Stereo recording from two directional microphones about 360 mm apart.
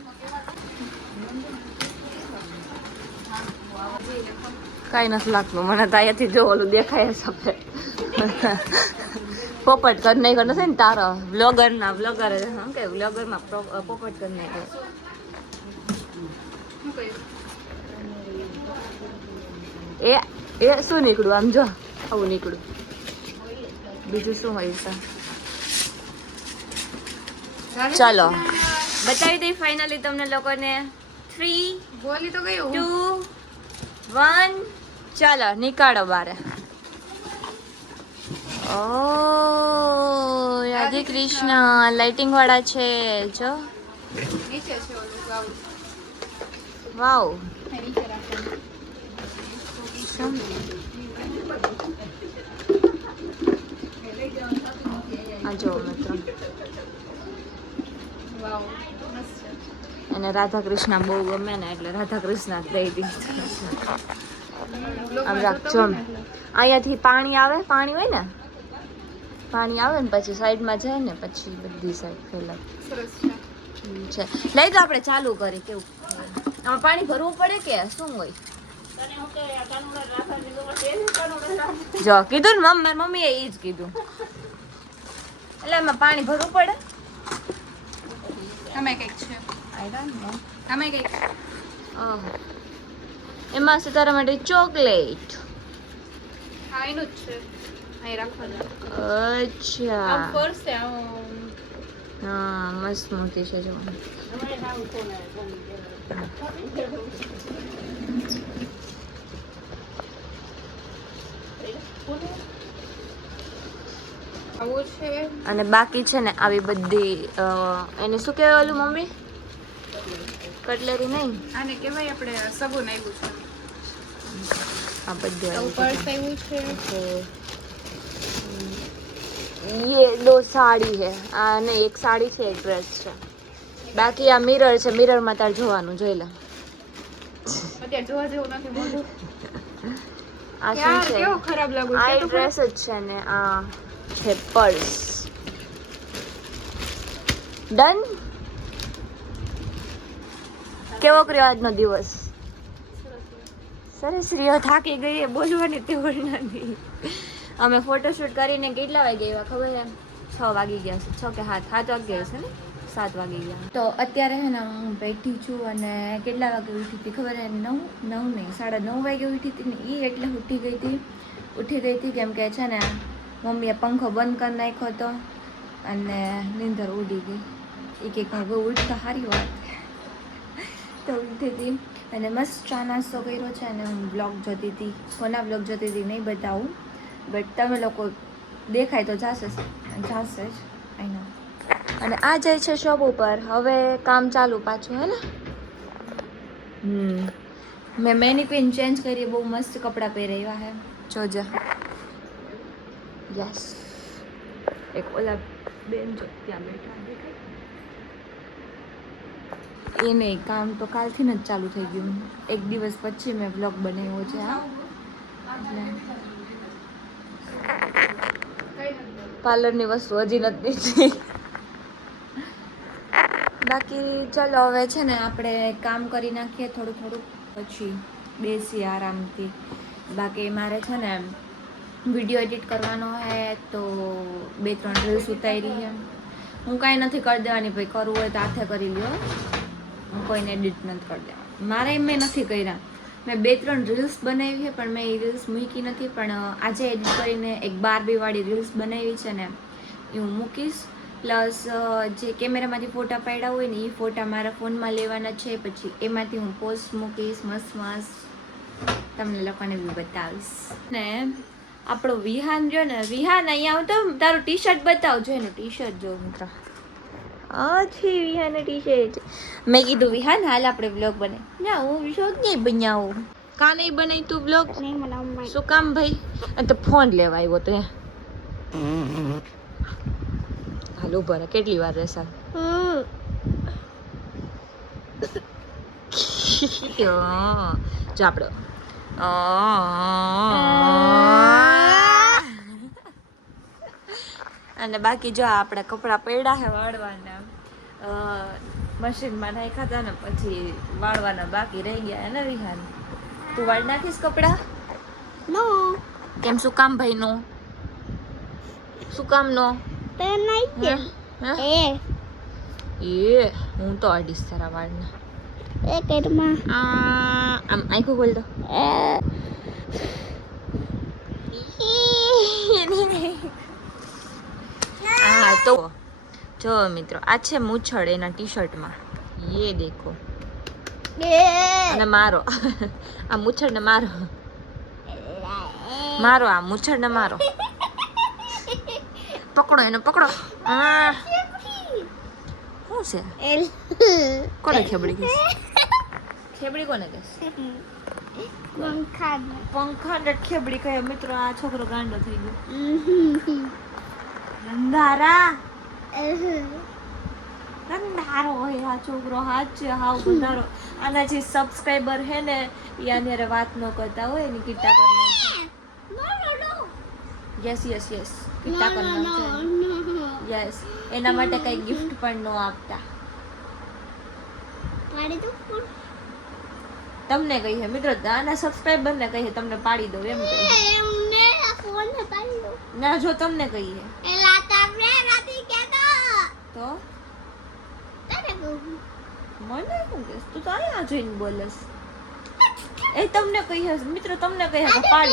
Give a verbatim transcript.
કાંઈ નથી લાગતું મને તો અહીંયાથી જો ઓલું દેખાય સફેદ પોપટ કરી નાખ્યો નથી ને તારો વ્લોગર ના વ્લોગર હા કે વ્લોગર માં પોપટ કરી નાખ્યો એ એ શું નીકળ્યું આમ જો આવું નીકળ્યું બીજું શું હોય છે ચાલો બતાવી દઈ ફાઇનલી તમને લોકોને થ્રી બોલી તો ગયું ટુ વન ચાલો નીકાળો બારે ઓ રાધે કૃષ્ણ લાઇટિંગ વાળા છે જો નીચે છે ઓલું વાવ આ જો મિત્રો વાવ અને રાધા કૃષ્ણ બહુ ગમે ને એટલે રાધા કૃષ્ણ જ દઈ દીધું આમ રાખજો અહીંયાથી પાણી આવે પાણી હોય ને પાણી આવે ને પછી સાઈડમાં જાય ને પછી બધી સાઈડ ફેલાય છે લઈ તો આપણે ચાલુ કરી કેવું આમાં પાણી ભરવું પડે કે શું હોય જો કીધું ને મમ્મી મમ્મીએ એ જ કીધું એટલે એમાં પાણી ભરવું પડે અમે કઈક છે આઈ ડોન્ટ નો અમે કઈક એમાં છે તારા માટે ચોકલેટ હા એનું જ છે અહીં રાખવાનું અચ્છા આમ ફરશે હા મસ્ત મોટી છે જો અને બાકી છે ને આવી બધી એને શું કહેવાય ઓલું મમ્મી કટલેરી નહીં આને કહેવાય આપણે સગુન આવ્યું છે આ બધી ઉપર આવ્યું છે ये दो साड़ी है आ नहीं एक साड़ी છે એક ડ્રેસ છે બાકી આ મિરર છે મિરર માં તાર જોવાનું જોઈ લે અત્યારે જોવા જેવું નથી મોઢું આ શું છે કેવો ખરાબ લાગુ છે આ ડ્રેસ જ છે ને આ છે પર્સ ડન કેવો કર્યો આજનો દિવસ સરસ રહ્યો થાકી ગઈ બોલવાની તેવડ નથી અમે ફોટોશૂટ કરીને કેટલા વાગે આવ્યા ખબર એમ છ વાગી ગયા છે છ કે સાત સાત વાગી ગયા છે ને સાત વાગી ગયા તો અત્યારે છે ને હું બેઠી છું અને કેટલા વાગે ઉઠી હતી ખબર હે નવ નવ નહીં સાડા નવ વાગે ઉઠી હતી ને એ એટલે ઉઠી ગઈ હતી ઉઠી ગઈ હતી કેમ કે છે ને મમ્મીએ પંખો બંધ કરી નાખ્યો હતો અને નીંદર ઉડી ગઈ એ કે કંઈ ઉઠતા સારી વાત તો ઉઠી હતી અને મસ્ત ચા નાસ્તો કર્યો છે અને હું બ્લોગ જોતી હતી કોના બ્લોગ જોતી હતી નહીં બતાવું બટ તમે લોકો દેખાય તો જશે જશે જ આઈ નો અને આ જાય છે શોપ ઉપર હવે કામ ચાલુ પાછું હે ને હમ મેં મેનિક્વિન ચેન્જ કરી બહુ મસ્ત કપડાં પહેરાવ્યા હે જોજે યસ એક ઓલા બેન જો ત્યાં બેઠા દેખાય એ નહીં, કામ તો કાલથી જ ચાલુ થઈ ગયું. એક દિવસ પછી મેં બ્લોગ બનાવ્યો છે આ. એટલે પાર્લરની વસ્તુ હજી નથી. બાકી ચલો હવે છે ને આપણે કામ કરી નાખીએ થોડું થોડું, પછી બેસીએ આરામથી. બાકી મારે છે ને વિડીયો એડિટ કરવાનો હે, તો બે ત્રણ રીલ્સ ઉતારી છે. હું કાંઈ નથી કરી દેવાની ભાઈ, કરવું હોય તો હાથે કરી લ્યો, હું કોઈને એડિટ નથી કરી દેવા. મારે એમ મેં નથી કર્યા, મેં બે ત્રણ રીલ્સ બનાવી છે પણ મેં એ રીલ્સ મૂકી નથી. પણ આજે એડિટ કરીને એક બારબીવાળી રીલ્સ બનાવી છે ને એ હું મૂકીશ. પ્લસ જે કેમેરામાંથી ફોટા પાડ્યા હોય ને એ ફોટા મારા ફોનમાં લેવાના છે, પછી એમાંથી હું પોસ્ટ મૂકીશ મસ્ત મસ્ત, તમને લોકોને બી બતાવીશ. ને આપણો વિહાન જો ને, વિહાન અહીંયા આવતો, તારું ટી શર્ટ બતાવજો. એનું ટી શર્ટ જો મિત્ર, આ છે વિહાન ટી શર્ટ. મેં કીધું વિહાન હાલ આપણે બ્લોગ બને ના, હું શોખ નહીં બનાવું. કા નહીં બનાવી તું બ્લોગ? શું કામ ભાઈ? તો ફોન લેવા આવ્યો તો હાલ ઉભા રહે, કેટલી વાર રહેશે? જો આપણો અને બાકી જો આપણે કપડાં પડ્યા છે વાળવાના, મશીનમાં નાખ્યા હતા ને પછી વાળવાના બાકી રહી ગયા ને. વિહાન તું વાળી નાખીશ કપડાં? નો. કેમ? શું કામ ભાઈ નો? શું કામ નો? તે નહીં એ એ હું તો અડીશ તારા વાળના. એ કરમાં આ આમ આંખો ખોલ દો. હા તો જો મિત્રો, આ છે મૂછડ એના ટી શર્ટમાં, ये देखो. અને મારો આ મૂછડ ને મારો મારો આ મૂછડ ને મારો પકડો એને, પકડો. હા શું છે? કોને ખેબડી કહેશ? ખેબડી કોને કહેશ? પંખા પંખા ને ખેબડી કહે. મિત્રો આ છોકરો ગાંડો થઈ ગયો. અંધારા અંધારો હોય આ છોકરો. હાથ છે હાવ બંધારો. આના જે સબસ્ક્રાઈબર હે ને એ આને વાત ન કરતા હોય એની કિટ્ટા કરી યસ યસ યસ કિટ્ટા કરી યસ. એના માટે કઈ ગિફ્ટ પણ ન આપતા. તમને કહી હે મિત્રો, આના સબસ્ક્રાઈબર ને કહી તમને પાડી દો એમ કહી. એમને ફોન ને પાડી દો ના, જો તમને કહી હે એલા તમને નથી કેતો તો તને કહું. મને શું કહેસ તું? તો અહીંયા જોઈને બોલસ. એ તમને કહી હે મિત્રો, તમને કહી હે પાડી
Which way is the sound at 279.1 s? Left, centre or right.
Centre.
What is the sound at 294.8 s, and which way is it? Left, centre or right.
A woman's voice, centre.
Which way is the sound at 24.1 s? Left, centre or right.
Centre.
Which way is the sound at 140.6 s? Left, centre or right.
Centre.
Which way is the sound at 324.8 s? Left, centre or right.
Left.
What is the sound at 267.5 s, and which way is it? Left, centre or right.
A woman's voice, centre.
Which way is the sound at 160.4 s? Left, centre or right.
Centre.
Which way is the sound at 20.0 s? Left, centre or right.
Centre.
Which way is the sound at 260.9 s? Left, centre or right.
Centre.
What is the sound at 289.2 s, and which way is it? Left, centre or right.
A woman's voice, centre.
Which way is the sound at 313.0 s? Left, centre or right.
Centre.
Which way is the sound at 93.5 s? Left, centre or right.
Centre.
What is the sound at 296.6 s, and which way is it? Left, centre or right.
Speech, centre.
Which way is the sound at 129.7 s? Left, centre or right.
Centre.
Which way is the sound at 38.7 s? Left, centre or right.
Centre.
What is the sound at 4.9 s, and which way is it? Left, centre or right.
A woman's voice, centre.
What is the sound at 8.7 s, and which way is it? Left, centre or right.
A woman's voice, centre.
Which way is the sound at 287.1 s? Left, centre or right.
Right.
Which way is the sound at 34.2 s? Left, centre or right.
Centre.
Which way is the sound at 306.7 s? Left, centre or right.
Centre.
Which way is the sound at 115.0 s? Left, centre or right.
Centre.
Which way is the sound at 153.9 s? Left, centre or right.
Centre.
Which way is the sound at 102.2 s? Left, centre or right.
Centre.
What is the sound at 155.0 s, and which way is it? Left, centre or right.
Speech, centre.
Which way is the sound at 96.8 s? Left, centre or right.
Centre.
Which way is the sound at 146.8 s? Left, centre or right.
Centre.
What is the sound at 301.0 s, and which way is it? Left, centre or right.
Speech, centre.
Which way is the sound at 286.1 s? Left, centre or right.
Centre.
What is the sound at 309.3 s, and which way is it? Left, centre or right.
A child's voice, centre.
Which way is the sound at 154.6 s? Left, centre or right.
Centre.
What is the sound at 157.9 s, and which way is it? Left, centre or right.
A woman's voice, centre.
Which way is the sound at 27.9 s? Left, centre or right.
Centre.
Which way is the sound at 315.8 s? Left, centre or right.
Centre.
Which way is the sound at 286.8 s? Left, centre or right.
Centre.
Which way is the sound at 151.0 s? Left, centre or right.
Centre.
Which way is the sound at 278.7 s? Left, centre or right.
Centre.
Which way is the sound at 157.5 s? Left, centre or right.
Left.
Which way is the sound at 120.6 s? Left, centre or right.
Centre.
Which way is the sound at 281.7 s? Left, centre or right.
Centre.